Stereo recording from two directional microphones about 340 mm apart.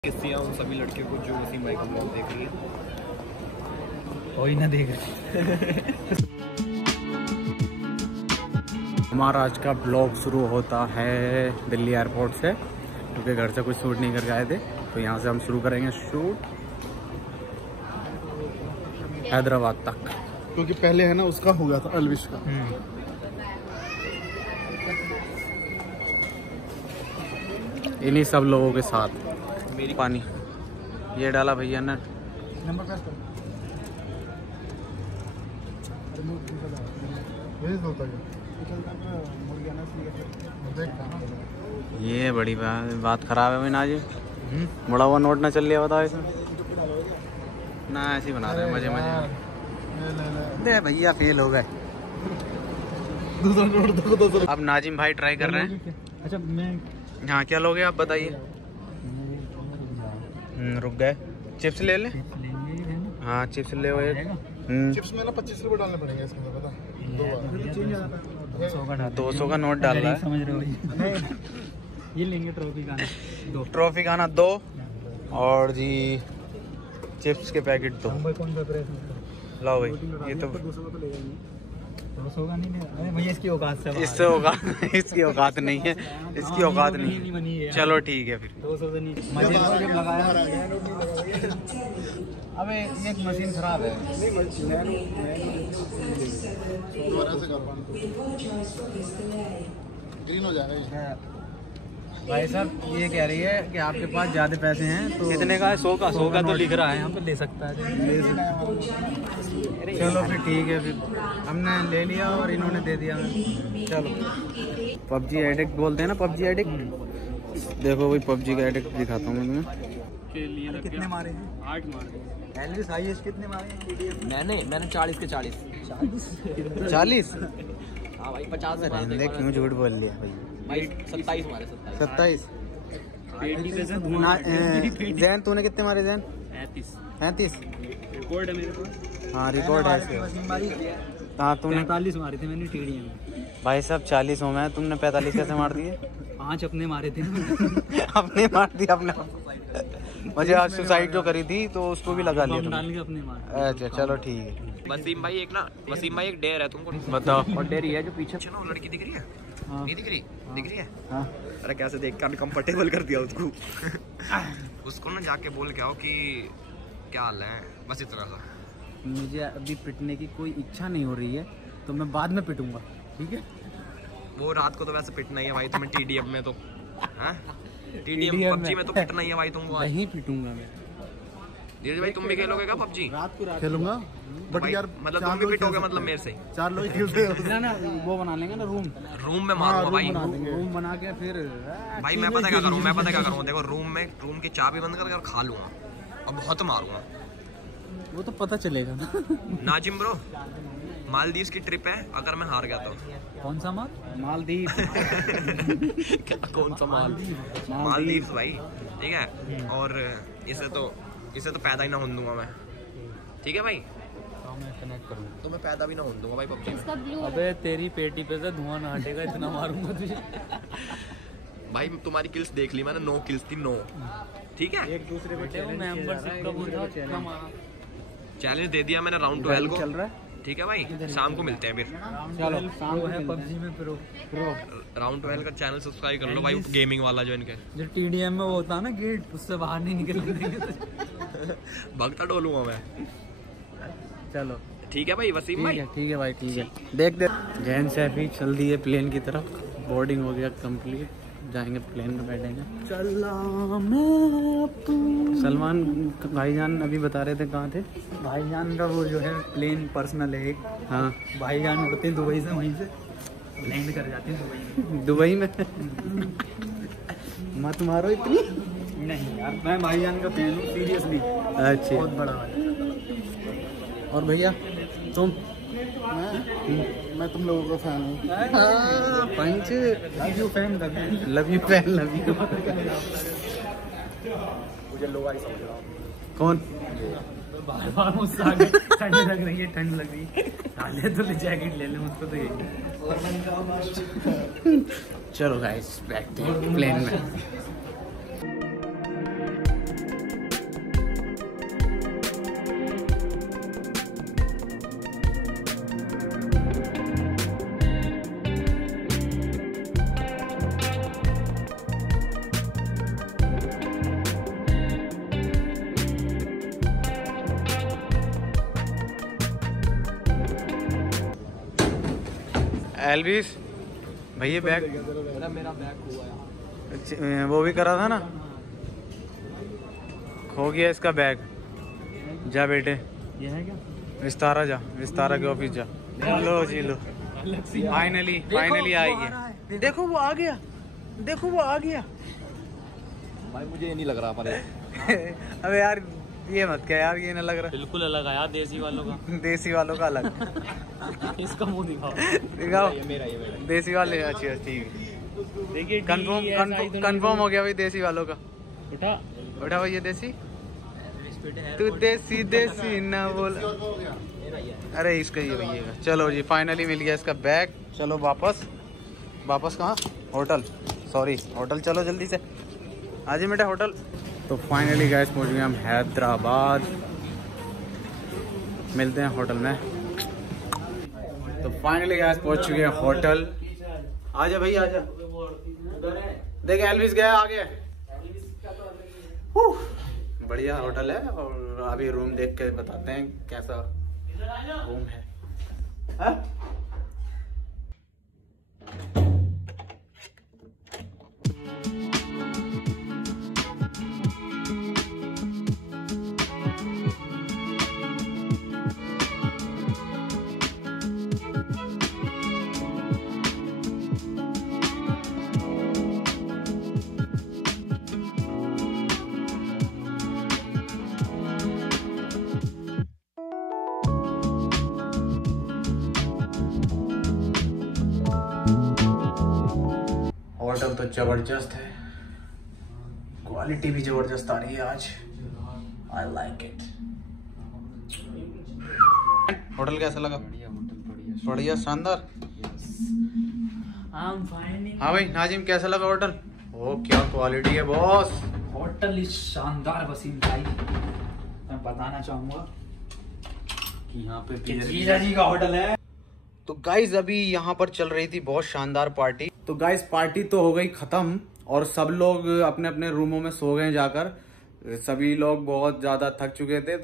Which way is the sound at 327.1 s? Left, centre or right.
Centre.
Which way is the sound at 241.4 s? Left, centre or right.
Centre.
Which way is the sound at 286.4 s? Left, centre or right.
Centre.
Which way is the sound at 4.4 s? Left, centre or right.
Left.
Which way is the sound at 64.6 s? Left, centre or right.
Centre.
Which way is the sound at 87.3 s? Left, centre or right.
Centre.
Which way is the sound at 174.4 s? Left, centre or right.
Centre.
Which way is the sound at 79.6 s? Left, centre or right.
Centre.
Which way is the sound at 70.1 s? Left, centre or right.
Centre.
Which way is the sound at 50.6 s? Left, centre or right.
Centre.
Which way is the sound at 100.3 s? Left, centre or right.
Centre.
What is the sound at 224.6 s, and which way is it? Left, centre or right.
A man's voice, centre.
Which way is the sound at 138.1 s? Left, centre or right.
Centre.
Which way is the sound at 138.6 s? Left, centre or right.
Right.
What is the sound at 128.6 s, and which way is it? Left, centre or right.
Speech, centre.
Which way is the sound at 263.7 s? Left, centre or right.
Centre.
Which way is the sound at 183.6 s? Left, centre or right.
Centre.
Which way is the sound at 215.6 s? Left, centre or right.
Centre.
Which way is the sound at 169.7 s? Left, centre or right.
Centre.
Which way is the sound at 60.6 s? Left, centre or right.
Centre.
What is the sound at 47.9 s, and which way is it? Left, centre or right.
A man's voice, centre.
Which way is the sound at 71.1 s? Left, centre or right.
Centre.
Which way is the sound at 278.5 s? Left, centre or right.
Centre.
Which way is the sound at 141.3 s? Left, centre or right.
Centre.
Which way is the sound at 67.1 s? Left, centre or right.
Left.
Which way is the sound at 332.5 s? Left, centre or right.
Centre.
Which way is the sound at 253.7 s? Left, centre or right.
Centre.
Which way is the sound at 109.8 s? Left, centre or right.
Centre.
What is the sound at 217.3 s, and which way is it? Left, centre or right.
A man's voice, centre.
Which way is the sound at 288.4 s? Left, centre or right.
Centre.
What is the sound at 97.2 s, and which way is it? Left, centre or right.
Speech, centre.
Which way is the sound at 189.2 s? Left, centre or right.
Centre.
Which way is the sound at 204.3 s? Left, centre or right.
Right.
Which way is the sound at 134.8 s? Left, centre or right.
Centre.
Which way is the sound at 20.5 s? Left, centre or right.
Left.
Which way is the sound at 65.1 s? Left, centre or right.
Centre.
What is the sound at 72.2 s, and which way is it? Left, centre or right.
A man's voice, centre.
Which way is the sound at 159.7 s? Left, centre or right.
Centre.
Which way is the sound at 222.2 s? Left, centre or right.
Centre.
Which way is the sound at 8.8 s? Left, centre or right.
Centre.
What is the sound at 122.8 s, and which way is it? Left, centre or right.
Speech, centre.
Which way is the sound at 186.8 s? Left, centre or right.
Centre.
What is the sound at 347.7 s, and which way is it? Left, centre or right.
A man's voice, centre.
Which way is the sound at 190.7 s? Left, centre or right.
Centre.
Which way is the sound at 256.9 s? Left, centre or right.
Centre.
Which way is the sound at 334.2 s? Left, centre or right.
Centre.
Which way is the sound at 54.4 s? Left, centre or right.
Centre.